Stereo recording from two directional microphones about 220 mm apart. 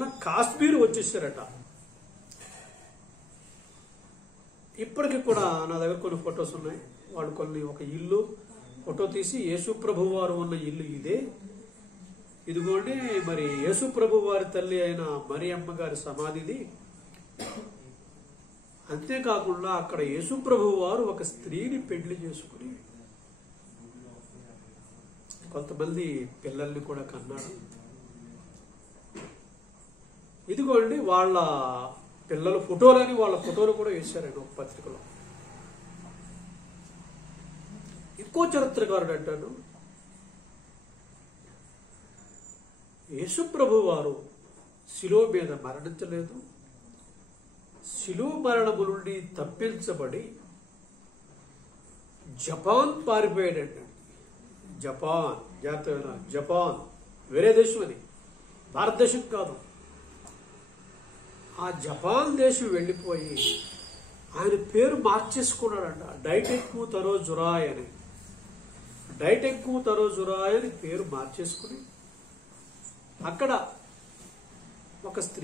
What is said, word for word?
కాశ్మీర్ వచ్చేసారట. ఇప్పటికి కూడా నా దగ్గర కొన్ని ఫొటోస్ ఉన్నాయి. వాళ్ళు కొన్ని ఒక ఇల్లు ఫోటో తీసి యేసు ప్రభు వారు ఉన్న ఇల్లు ఇదే, ఇదిగోండి మరి యేసు ప్రభు వారి తల్లి అయిన మరియమ్మ గారి సమాధిది. అంతేకాకుండా అక్కడ యేసు ప్రభు వారు ఒక స్త్రీని పెళ్లి చేసుకుని కొంతమంది పిల్లల్ని కూడా కన్నాడు. ఇదిగోండి వాళ్ళ పిల్లల ఫోటోలని వాళ్ళ ఫోటోలు కూడా వేశారండి ఒక పత్రికలో. ఇంకో చరిత్రకారుడు అంటాడు, యేసు ప్రభు వారు శిలువ మీద మరణించలేదు, శిలువ మరణము నుండి తప్పించబడి జపాన్ పారిపోయాడండి. జపాన్ జాగ్రత్త, జపాన్ వేరే దేశం, అది భారతదేశం కాదు. ఆ జపాన్ దేశం వెళ్ళిపోయి ఆయన పేరు మార్చేసుకున్నాడంట. డైటెక్కు తరో జురాయ్ అని, డైటెక్కు తరో జురాయ్ అని పేరు మార్చేసుకుని అక్కడ ఒక స్త్రీ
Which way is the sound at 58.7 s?
5° right (ahead or behind).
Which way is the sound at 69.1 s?
5° right (ahead or behind).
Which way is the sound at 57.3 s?
5° right (ahead or behind).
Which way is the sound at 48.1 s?
5° right (ahead or behind).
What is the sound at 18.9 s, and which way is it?
A man's voice, 5° right (ahead or behind).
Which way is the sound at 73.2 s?
5° right (ahead or behind).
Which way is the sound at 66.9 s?
5° right (ahead or behind).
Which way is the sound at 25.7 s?
5° right (ahead or behind).